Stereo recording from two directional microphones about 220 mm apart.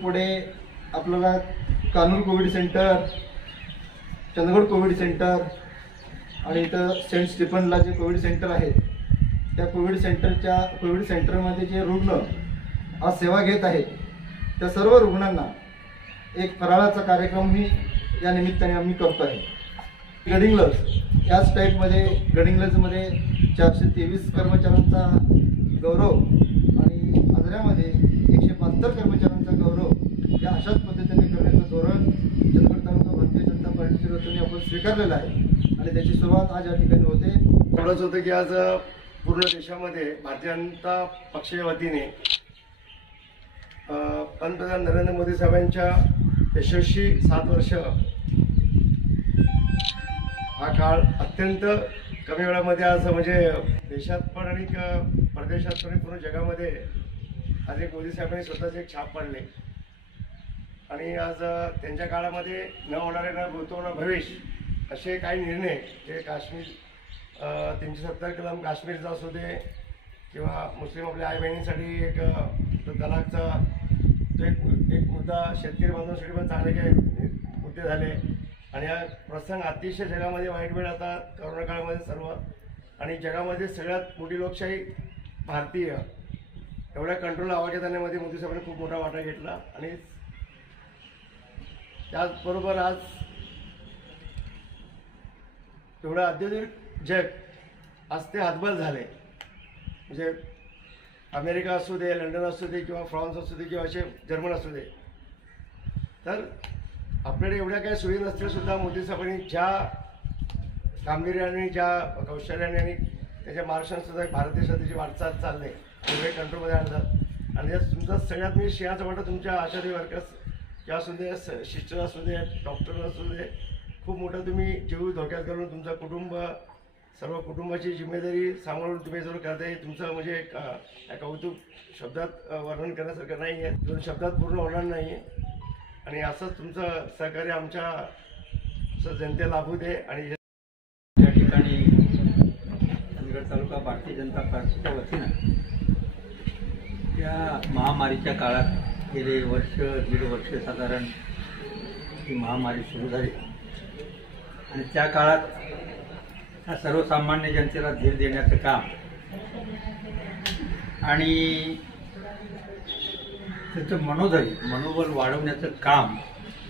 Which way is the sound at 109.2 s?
Centre (ahead or behind).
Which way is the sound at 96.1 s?
5° right (ahead or behind).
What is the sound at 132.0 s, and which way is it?
A man's voice, 5° right (ahead or behind).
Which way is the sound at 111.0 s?
5° right (ahead or behind).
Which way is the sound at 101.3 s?
5° right (ahead or behind).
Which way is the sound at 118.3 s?
5° right (ahead or behind).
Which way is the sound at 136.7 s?
5° right (ahead or behind).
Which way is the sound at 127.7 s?
5° right (ahead or behind).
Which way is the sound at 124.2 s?
5° right (ahead or behind).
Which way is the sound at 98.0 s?
5° right (ahead or behind).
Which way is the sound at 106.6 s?
25° left (ahead or behind).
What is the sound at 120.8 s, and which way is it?
A man's voice, 5° right (ahead or behind).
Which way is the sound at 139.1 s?
5° right (ahead or behind).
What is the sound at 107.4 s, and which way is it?
A man's voice, centre (ahead or behind).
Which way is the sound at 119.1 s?
5° right (ahead or behind).